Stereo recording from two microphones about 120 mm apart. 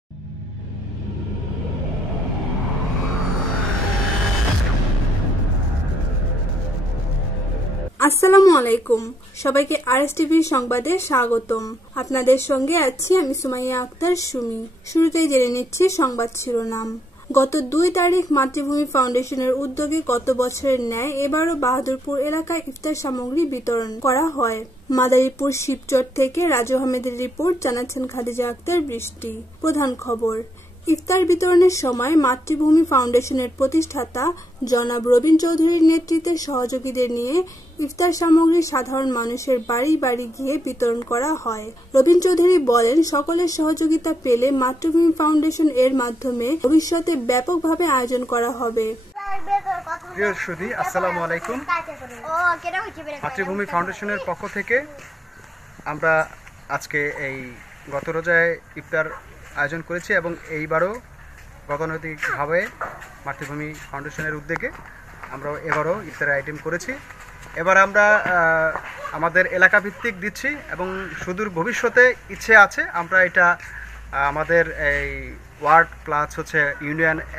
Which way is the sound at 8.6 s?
15° left (ahead or behind).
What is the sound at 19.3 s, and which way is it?
Speech, 25° left (ahead or behind).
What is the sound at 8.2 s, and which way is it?
Speech, 25° left (ahead or behind).